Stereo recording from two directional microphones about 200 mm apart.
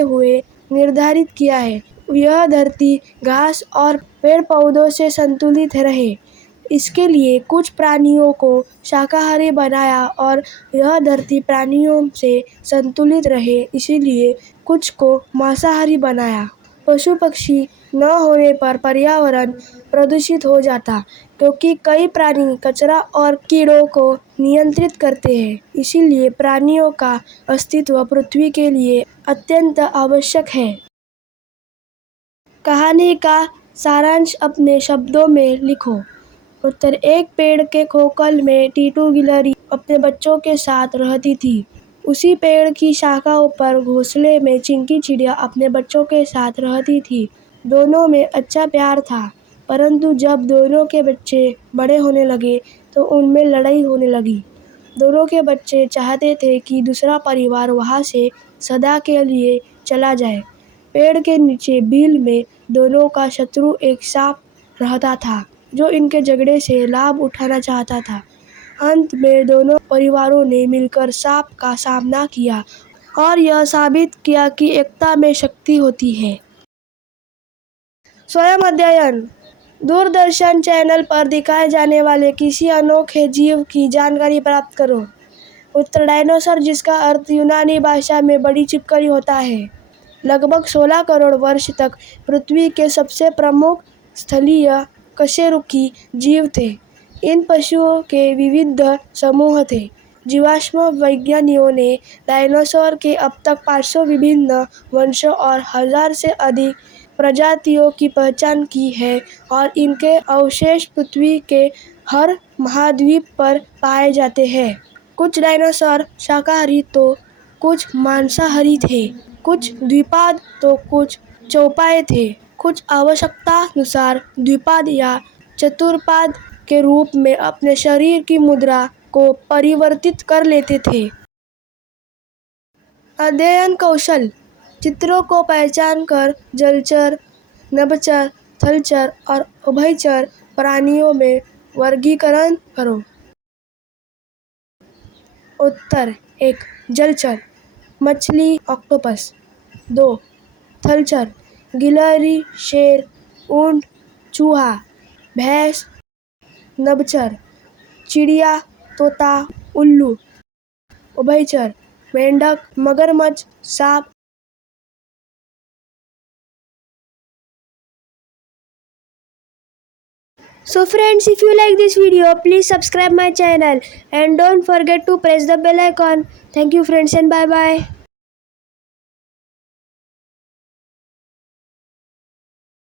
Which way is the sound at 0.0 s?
35° right (ahead or behind).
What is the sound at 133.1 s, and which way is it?
Speech, 40° right (ahead or behind).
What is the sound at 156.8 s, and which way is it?
A woman's voice, 35° right (ahead or behind).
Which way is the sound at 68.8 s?
35° right (ahead or behind).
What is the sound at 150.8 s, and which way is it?
A woman's voice, 30° right (ahead or behind).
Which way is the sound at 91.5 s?
35° right (ahead or behind).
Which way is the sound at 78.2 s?
35° right (ahead or behind).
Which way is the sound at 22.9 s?
35° right (ahead or behind).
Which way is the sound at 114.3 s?
40° right (ahead or behind).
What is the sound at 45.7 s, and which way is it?
Speech, 30° right (ahead or behind).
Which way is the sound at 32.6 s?
35° right (ahead or behind).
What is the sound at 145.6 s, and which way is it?
A woman's voice, 35° right (ahead or behind).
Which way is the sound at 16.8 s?
25° right (ahead or behind).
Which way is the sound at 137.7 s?
35° right (ahead or behind).